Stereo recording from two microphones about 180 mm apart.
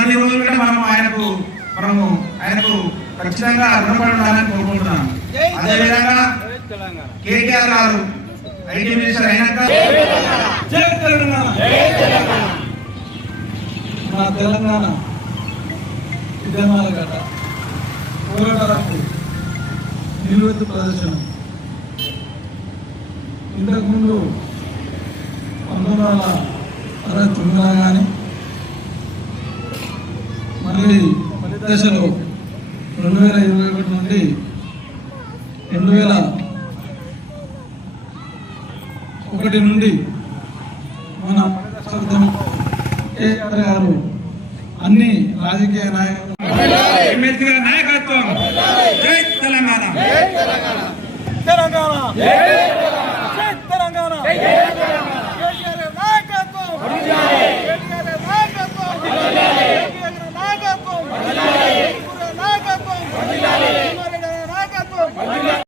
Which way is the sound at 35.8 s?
65° right (ahead or behind).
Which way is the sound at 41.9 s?
65° right (ahead or behind).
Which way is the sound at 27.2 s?
60° right (ahead or behind).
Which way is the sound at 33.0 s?
60° right (ahead or behind).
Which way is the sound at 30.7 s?
65° right (ahead or behind).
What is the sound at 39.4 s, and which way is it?
A man's voice, 65° right (ahead or behind).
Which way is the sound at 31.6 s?
65° right (ahead or behind).